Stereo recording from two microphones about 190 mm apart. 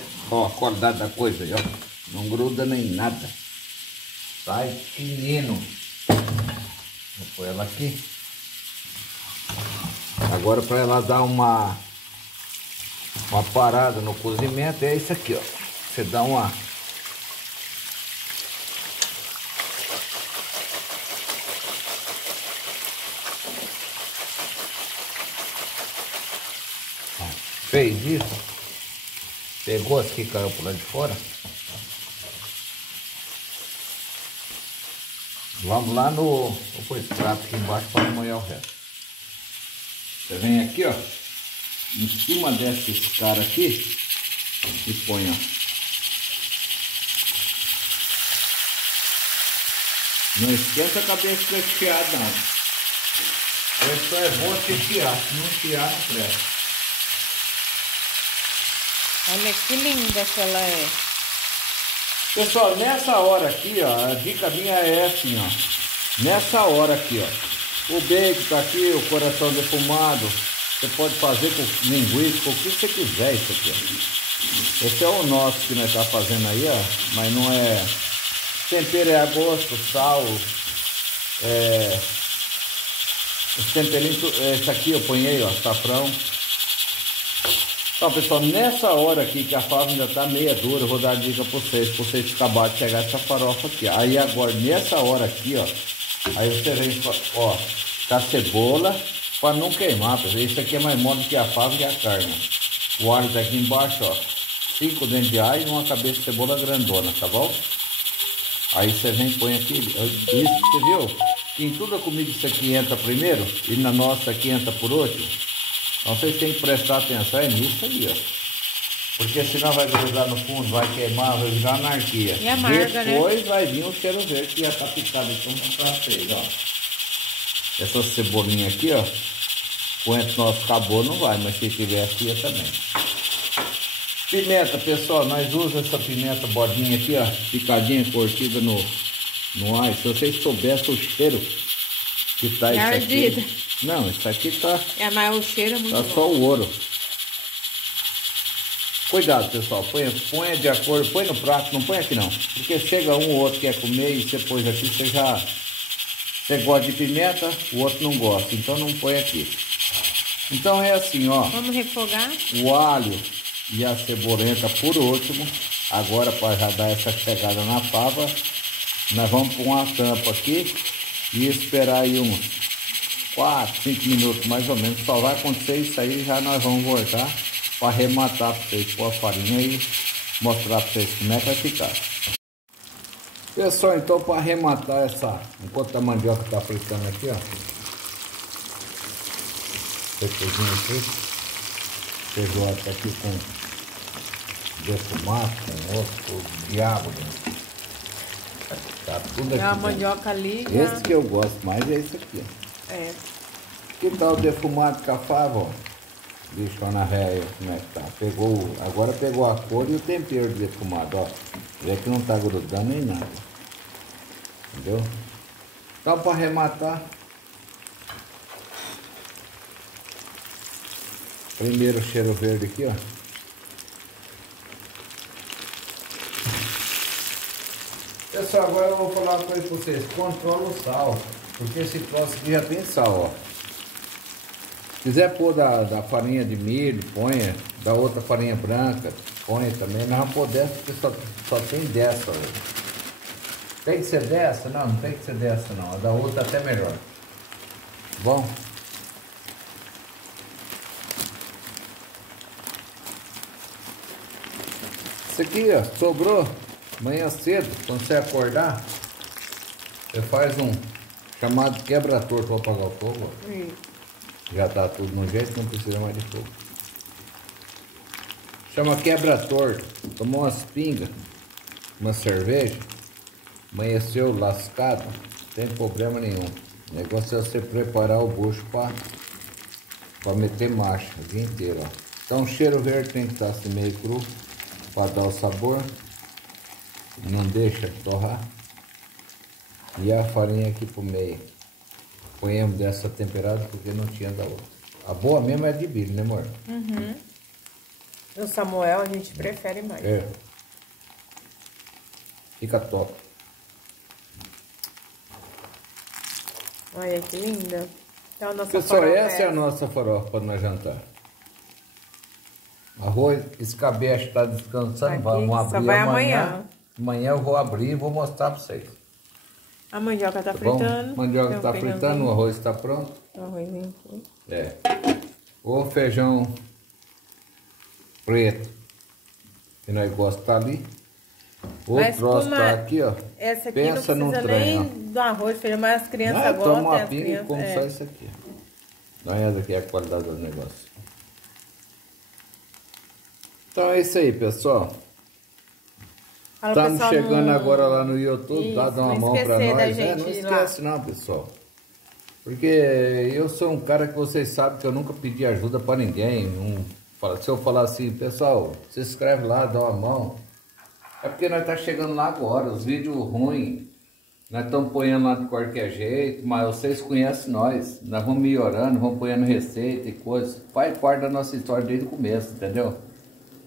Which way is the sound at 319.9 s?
10° left (ahead or behind).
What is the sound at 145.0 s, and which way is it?
Speech, 5° left (ahead or behind).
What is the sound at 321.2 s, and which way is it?
Speech, 35° right (ahead or behind).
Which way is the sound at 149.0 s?
20° left (ahead or behind).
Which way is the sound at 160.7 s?
30° left (ahead or behind).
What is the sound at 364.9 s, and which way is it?
Speech, centre (ahead or behind).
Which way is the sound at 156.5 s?
25° left (ahead or behind).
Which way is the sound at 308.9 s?
50° right (ahead or behind).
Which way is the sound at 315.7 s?
10° left (ahead or behind).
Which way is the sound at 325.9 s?
60° right (ahead or behind).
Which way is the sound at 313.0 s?
45° right (ahead or behind).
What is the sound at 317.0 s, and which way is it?
Speech, 15° right (ahead or behind).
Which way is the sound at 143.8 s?
30° left (ahead or behind).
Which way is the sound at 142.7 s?
5° left (ahead or behind).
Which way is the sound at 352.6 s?
45° right (ahead or behind).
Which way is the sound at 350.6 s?
45° right (ahead or behind).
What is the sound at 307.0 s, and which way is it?
Speech, 15° left (ahead or behind).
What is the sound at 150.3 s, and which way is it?
Speech, 15° left (ahead or behind).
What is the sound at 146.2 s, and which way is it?
Speech, 25° left (ahead or behind).